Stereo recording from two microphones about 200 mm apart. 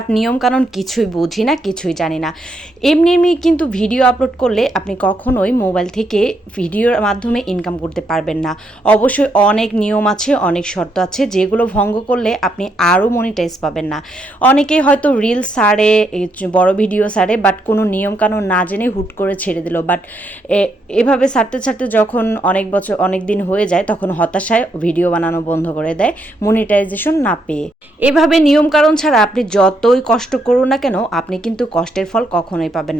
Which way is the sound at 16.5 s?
5° left (ahead or behind).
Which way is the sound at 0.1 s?
Centre (ahead or behind).